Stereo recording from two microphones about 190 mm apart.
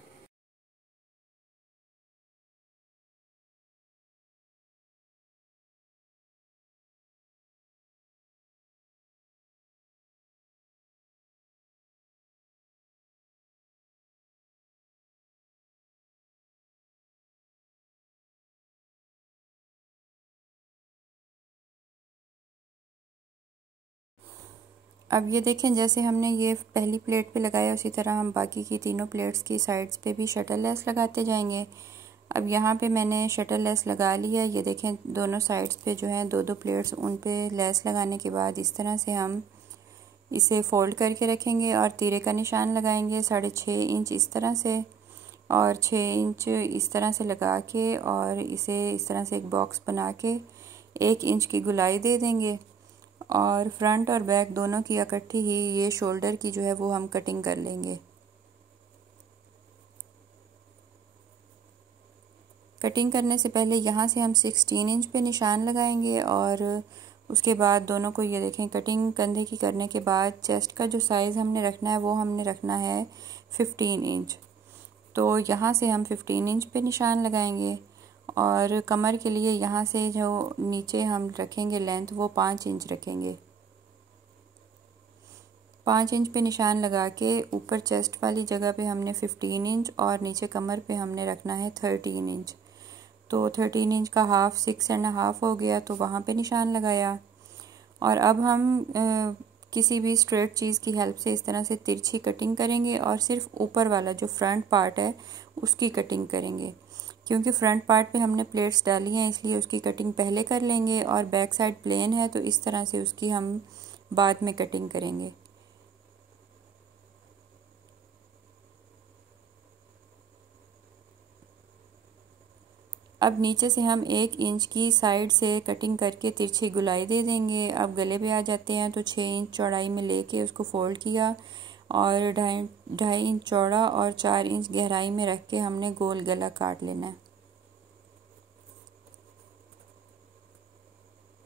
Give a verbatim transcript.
अब ये देखें, जैसे हमने ये पहली प्लेट पे लगाया उसी तरह हम बाकी की तीनों प्लेट्स की साइड्स पे भी शटल लेस लगाते जाएंगे। अब यहाँ पे मैंने शटल लेस लगा लिया। ये देखें दोनों साइड्स पे जो है दो दो प्लेट्स, उन पे लेस लगाने के बाद इस तरह से हम इसे फोल्ड करके रखेंगे और तीरे का निशान लगाएंगे साढ़े छः इंच इस तरह से और छः इंच इस तरह से लगा के और इसे इस तरह से एक बॉक्स बना के एक इंच की गुलाई दे देंगे और फ्रंट और बैक दोनों की इकट्ठी ही ये शोल्डर की जो है वो हम कटिंग कर लेंगे। कटिंग करने से पहले यहाँ से हम सिक्सटीन इंच पे निशान लगाएंगे और उसके बाद दोनों को ये देखें कटिंग कंधे की करने के बाद चेस्ट का जो साइज़ हमने रखना है वो हमने रखना है फिफ्टीन इंच। तो यहाँ से हम फिफ्टीन इंच पे निशान लगाएंगे और कमर के लिए यहाँ से जो नीचे हम रखेंगे लेंथ वो पाँच इंच रखेंगे। पाँच इंच पे निशान लगा के ऊपर चेस्ट वाली जगह पे हमने फिफ्टीन इंच और नीचे कमर पे हमने रखना है थर्टीन इंच। तो थर्टीन इंच का हाफ सिक्स एंड हाफ हो गया, तो वहाँ पे निशान लगाया। और अब हम आ, किसी भी स्ट्रेट चीज़ की हेल्प से इस तरह से तिरछी कटिंग करेंगे और सिर्फ ऊपर वाला जो फ्रंट पार्ट है उसकी कटिंग करेंगे, क्योंकि फ्रंट पार्ट पे हमने प्लेट्स डाली हैं इसलिए उसकी कटिंग पहले कर लेंगे और बैक साइड प्लेन है तो इस तरह से उसकी हम बाद में कटिंग करेंगे। अब नीचे से हम एक इंच की साइड से कटिंग करके तिरछी गुलाई दे देंगे। अब गले पे आ जाते हैं तो छः इंच चौड़ाई में लेके उसको फोल्ड किया और ढाई ढाई इंच चौड़ा और चार इंच गहराई में रख के हमने गोल गला काट लेना है।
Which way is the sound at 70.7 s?
20° right (ahead or behind).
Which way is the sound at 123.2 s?
20° right (ahead or behind).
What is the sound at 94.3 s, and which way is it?
Speech, 20° right (ahead or behind).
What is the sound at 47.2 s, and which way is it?
A woman's voice, 15° right (ahead or behind).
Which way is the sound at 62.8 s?
20° right (ahead or behind).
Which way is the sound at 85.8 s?
20° right (ahead or behind).